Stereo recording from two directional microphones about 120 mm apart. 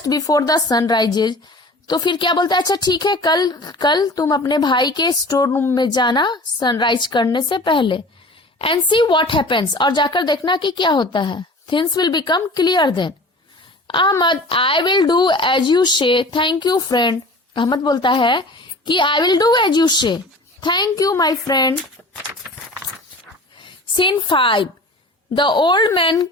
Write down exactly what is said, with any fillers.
Before the sun rises. तो फिर क्या बोलता है, अच्छा ठीक है, कल कल तुम अपने भाई के स्टोर रूम में जाना सनराइज करने से पहले, एंड सी व्हाट हैपेंस, और जाकर देखना कि क्या होता है। Things will become clear then. Ahmad, I will do as you से, थैंक यू फ्रेंड। अहमद बोलता है कि I will do as you से, thank you my friend. Scene five, the old man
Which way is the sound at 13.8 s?
45° left (ahead or behind).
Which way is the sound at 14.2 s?
45° left (ahead or behind).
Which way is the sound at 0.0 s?
30° left (ahead or behind).